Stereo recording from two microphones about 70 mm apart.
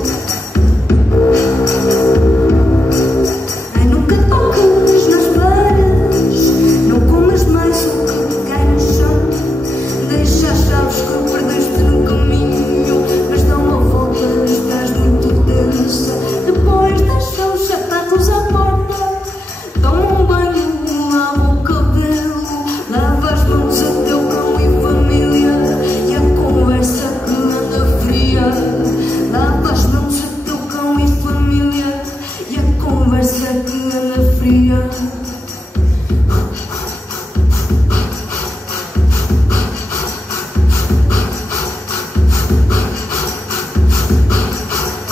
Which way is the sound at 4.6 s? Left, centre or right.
Left.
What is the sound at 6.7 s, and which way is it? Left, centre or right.
Music, left.